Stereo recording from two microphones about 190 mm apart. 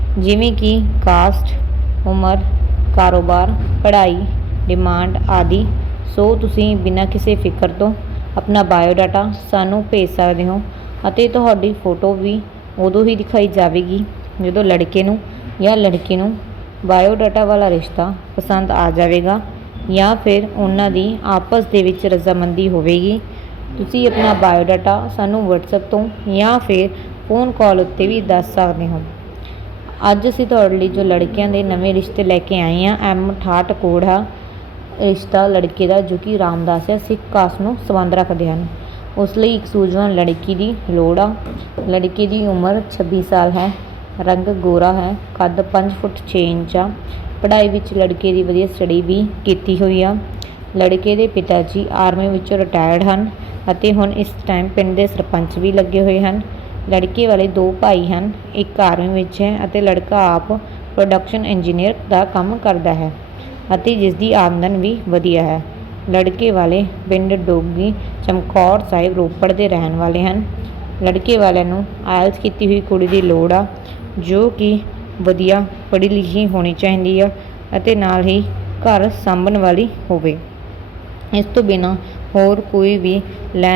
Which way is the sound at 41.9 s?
25° right (ahead or behind).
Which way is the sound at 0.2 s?
35° right (ahead or behind).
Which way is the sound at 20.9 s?
30° right (ahead or behind).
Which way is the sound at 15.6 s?
25° right (ahead or behind).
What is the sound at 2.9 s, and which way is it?
A woman's voice, 30° right (ahead or behind).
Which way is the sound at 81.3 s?
35° right (ahead or behind).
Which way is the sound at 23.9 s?
30° right (ahead or behind).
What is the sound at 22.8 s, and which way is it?
A woman's voice, 45° right (ahead or behind).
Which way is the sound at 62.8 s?
35° right (ahead or behind).